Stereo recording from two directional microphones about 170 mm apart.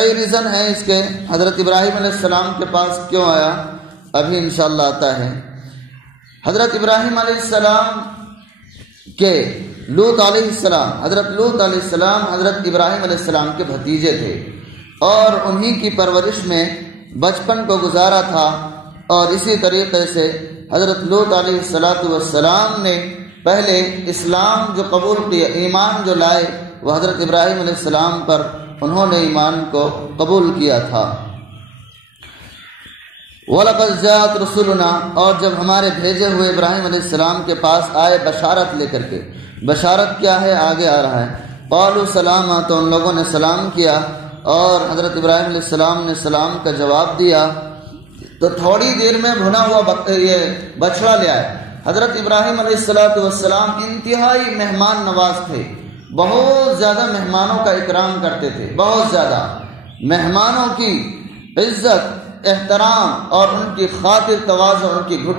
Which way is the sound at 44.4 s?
30° right (ahead or behind).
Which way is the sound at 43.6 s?
30° right (ahead or behind).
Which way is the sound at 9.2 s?
30° right (ahead or behind).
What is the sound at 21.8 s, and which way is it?
A man's voice, 30° right (ahead or behind).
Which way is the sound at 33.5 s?
30° right (ahead or behind).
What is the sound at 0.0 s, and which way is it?
A man's voice, 30° right (ahead or behind).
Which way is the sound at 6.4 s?
35° right (ahead or behind).